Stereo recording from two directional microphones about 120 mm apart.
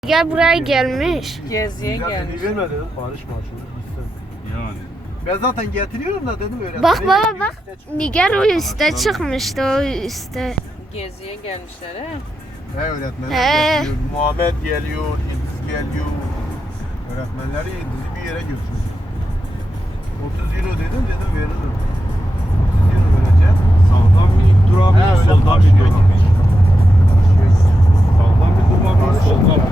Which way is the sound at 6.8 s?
Centre (ahead or behind).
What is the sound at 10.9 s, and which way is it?
Speech, 60° left (ahead or behind).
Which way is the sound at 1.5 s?
30° left (ahead or behind).